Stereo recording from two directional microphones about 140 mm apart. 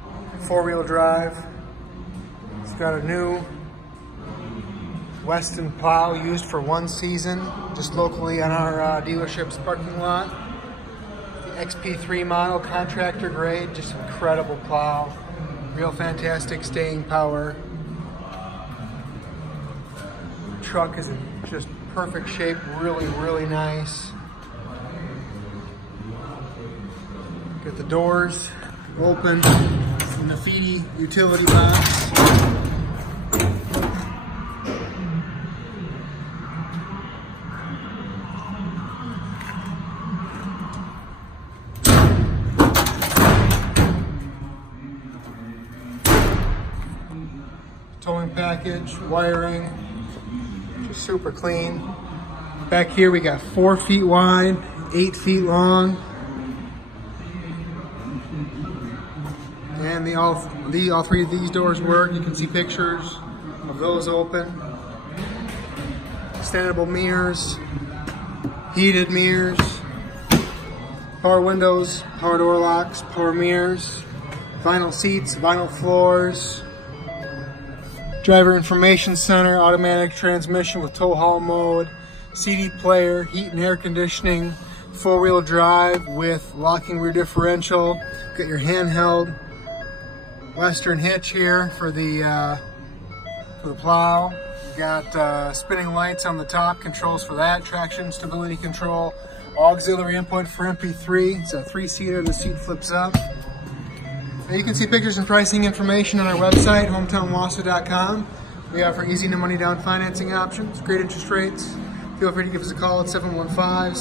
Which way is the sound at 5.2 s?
20° left (ahead or behind).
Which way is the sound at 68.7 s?
20° left (ahead or behind).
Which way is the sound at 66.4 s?
20° left (ahead or behind).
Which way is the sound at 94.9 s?
30° left (ahead or behind).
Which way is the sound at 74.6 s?
25° left (ahead or behind).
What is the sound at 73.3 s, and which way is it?
Speech, 15° left (ahead or behind).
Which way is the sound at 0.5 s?
20° left (ahead or behind).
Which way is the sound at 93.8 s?
45° left (ahead or behind).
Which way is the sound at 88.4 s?
30° left (ahead or behind).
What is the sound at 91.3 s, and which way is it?
Speech, 35° left (ahead or behind).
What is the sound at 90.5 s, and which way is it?
Speech, 35° left (ahead or behind).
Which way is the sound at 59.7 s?
25° left (ahead or behind).